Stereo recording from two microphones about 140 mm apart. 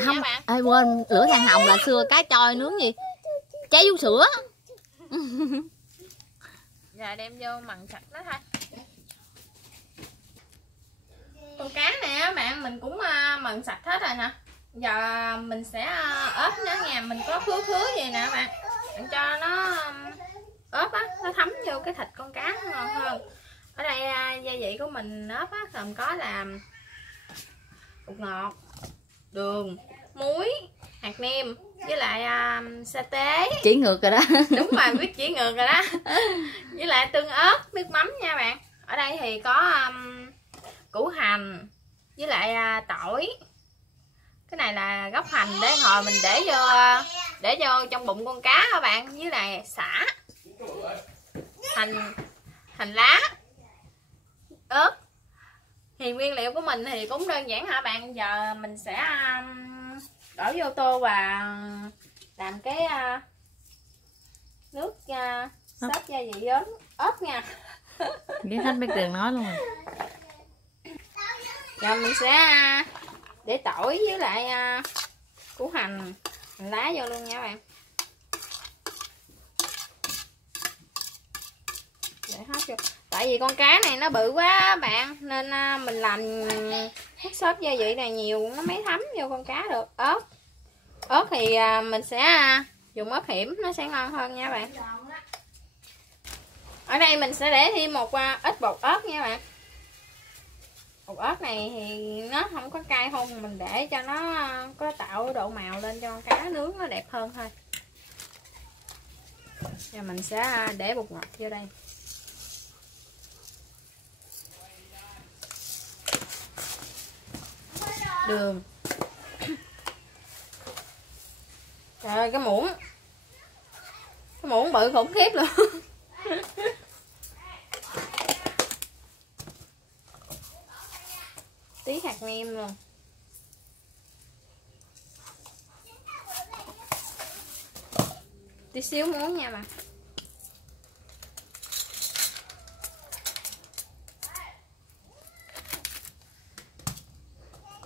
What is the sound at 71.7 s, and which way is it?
Speech, 20° left (ahead or behind).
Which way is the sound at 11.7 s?
5° right (ahead or behind).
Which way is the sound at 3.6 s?
35° left (ahead or behind).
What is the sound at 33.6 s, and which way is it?
A woman's voice, 20° left (ahead or behind).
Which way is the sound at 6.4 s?
5° left (ahead or behind).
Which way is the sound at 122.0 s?
20° left (ahead or behind).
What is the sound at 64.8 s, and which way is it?
Speech, 5° left (ahead or behind).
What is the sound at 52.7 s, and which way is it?
Speech, centre (ahead or behind).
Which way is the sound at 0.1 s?
Centre (ahead or behind).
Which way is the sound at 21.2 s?
10° left (ahead or behind).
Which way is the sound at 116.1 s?
20° left (ahead or behind).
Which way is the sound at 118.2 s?
20° left (ahead or behind).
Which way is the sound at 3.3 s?
25° left (ahead or behind).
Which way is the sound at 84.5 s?
10° left (ahead or behind).